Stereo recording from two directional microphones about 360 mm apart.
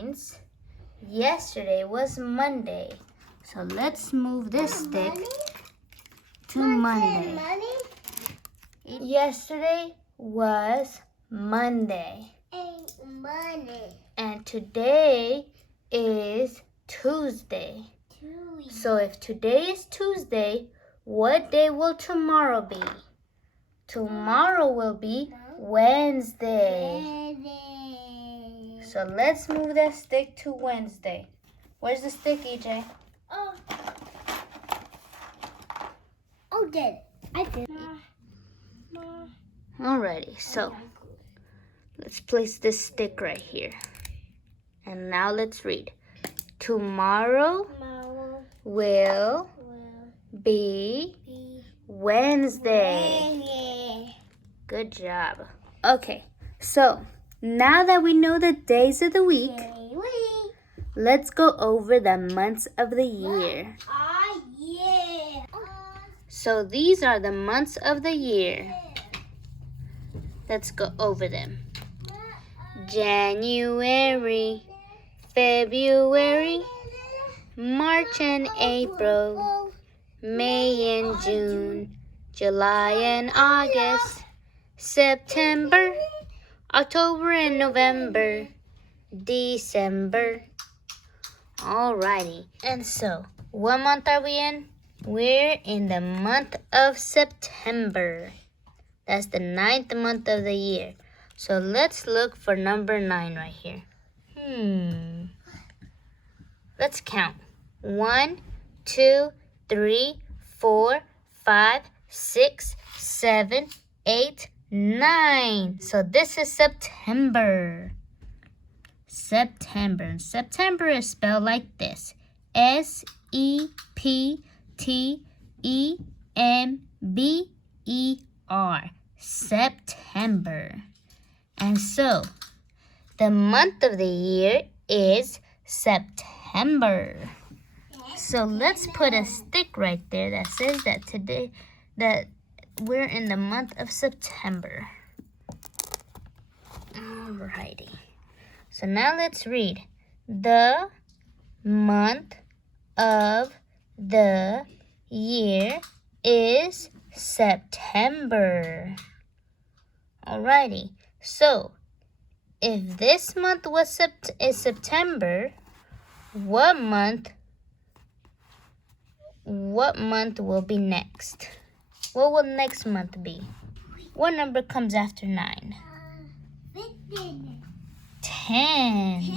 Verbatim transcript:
means yesterday was Monday. So let's move this stick to Monday. Yesterday was Monday. Monday. And today is Tuesday. Tuesday. So if today is Tuesday, what day will tomorrow be? Tomorrow will be Wednesday. Wednesday. So let's move that stick to Wednesday. Where's the stick, E J? Oh. Oh, did I did it. Alrighty, so let's place this stick right here. And now let's read. Tomorrow, Tomorrow will, will be, be Wednesday. Wednesday. Good job. Okay, so now that we know the days of the week, let's go over the months of the year. Oh, yeah. So these are the months of the year. Let's go over them. January, February, March and April, May and June, July and August, September, October and November, December. Alrighty, and so what month are we in? We're in the month of September. That's the ninth month of the year. So let's look for number nine right here. Hmm. Let's count. One, two, three, four, five, six, seven, eight, nine. So this is September. September. September is spelled like this. S E P T E M B E R. September. And so, the month of the year is September. So let's put a stick right there that says that today, that we're in the month of September. Alrighty. So now let's read. The month of the year is September. Alrighty. So, if this month was sept is September, what month what month will be next? What will next month be? What number comes after nine? Uh, ten.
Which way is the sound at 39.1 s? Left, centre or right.
Centre.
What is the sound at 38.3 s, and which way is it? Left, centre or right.
Dog, centre.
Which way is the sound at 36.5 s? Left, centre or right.
Right.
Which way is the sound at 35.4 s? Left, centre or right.
Centre.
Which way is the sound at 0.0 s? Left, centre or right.
Centre.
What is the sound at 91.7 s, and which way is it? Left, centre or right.
Speech, centre.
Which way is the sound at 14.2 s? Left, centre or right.
Centre.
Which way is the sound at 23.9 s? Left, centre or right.
Centre.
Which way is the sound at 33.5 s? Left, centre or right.
Centre.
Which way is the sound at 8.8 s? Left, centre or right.
Centre.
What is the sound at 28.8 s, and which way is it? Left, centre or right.
A woman's voice, centre.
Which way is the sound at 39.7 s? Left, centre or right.
Centre.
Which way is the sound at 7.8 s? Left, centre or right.
Centre.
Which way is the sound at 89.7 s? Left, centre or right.
Centre.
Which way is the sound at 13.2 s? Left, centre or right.
Right.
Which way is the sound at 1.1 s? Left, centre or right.
Centre.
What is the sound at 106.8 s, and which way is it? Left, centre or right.
Speech, centre.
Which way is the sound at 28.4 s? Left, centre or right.
Right.